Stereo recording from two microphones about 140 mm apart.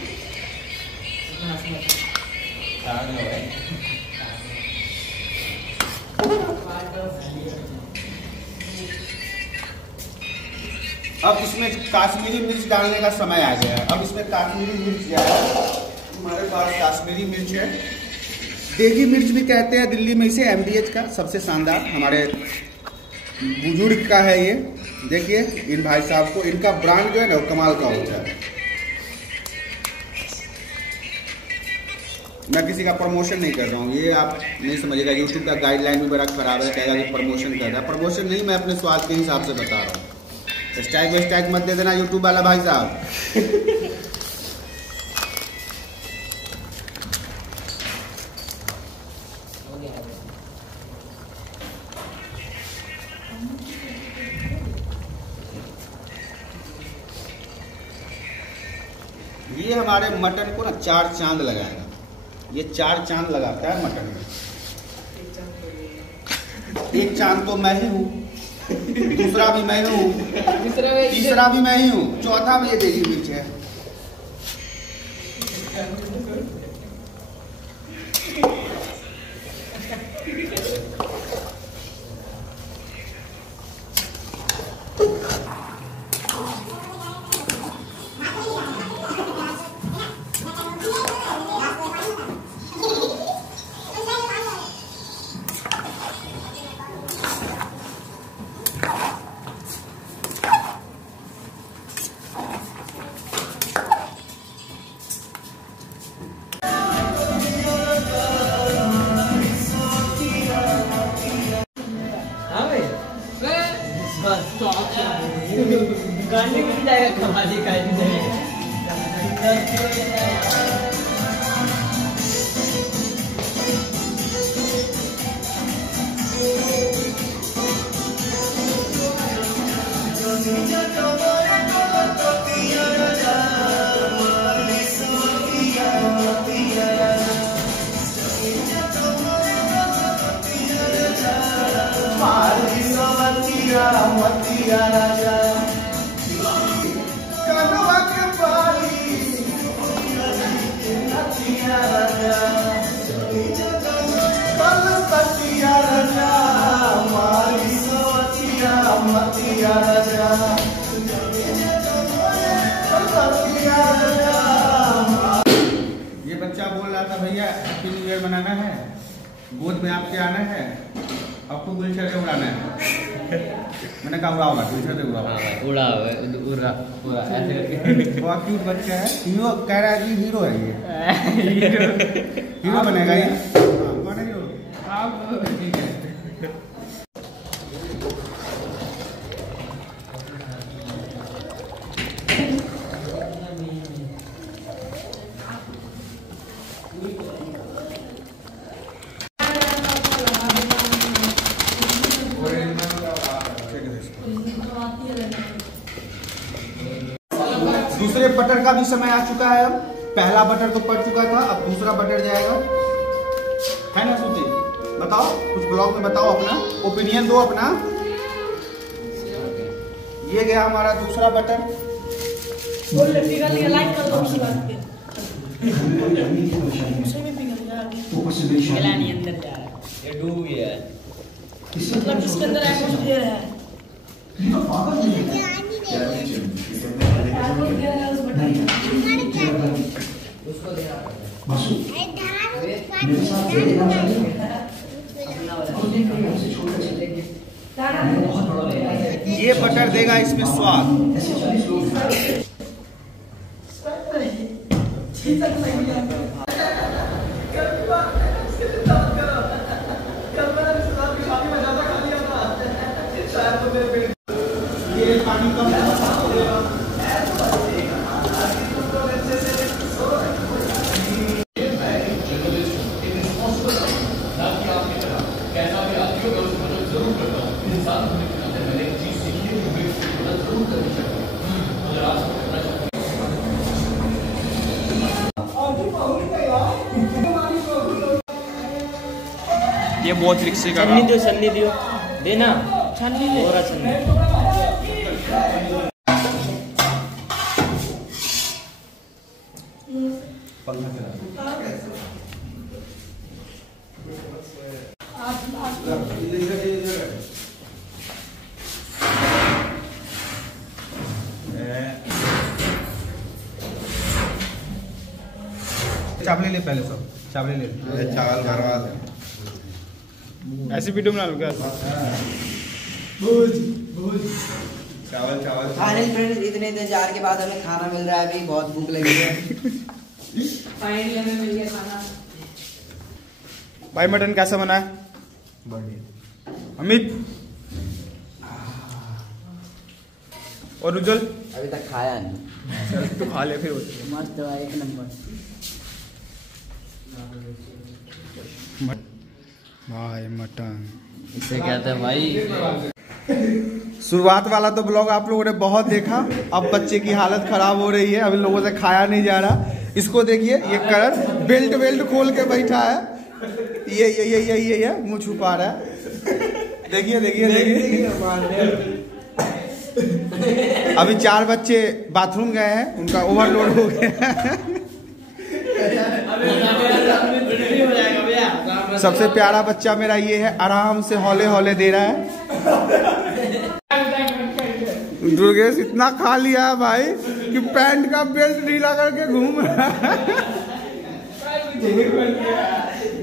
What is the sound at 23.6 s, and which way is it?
Speech, 90° right.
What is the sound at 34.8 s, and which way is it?
A man's voice, 50° right (ahead or behind).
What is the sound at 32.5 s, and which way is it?
A man's voice, 80° right.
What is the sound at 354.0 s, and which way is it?
A man's voice, 20° right (ahead or behind).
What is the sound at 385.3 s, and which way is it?
A man's voice, 10° right (ahead or behind).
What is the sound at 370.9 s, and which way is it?
A man's voice, 5° right (ahead or behind).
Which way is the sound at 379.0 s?
10° right (ahead or behind).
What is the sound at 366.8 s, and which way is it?
A man's voice, 45° right (ahead or behind).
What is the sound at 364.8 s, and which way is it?
A man's voice, 10° right (ahead or behind).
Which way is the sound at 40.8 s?
65° right (ahead or behind).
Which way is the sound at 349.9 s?
Centre (ahead or behind).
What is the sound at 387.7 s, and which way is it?
Speech, 15° left (ahead or behind).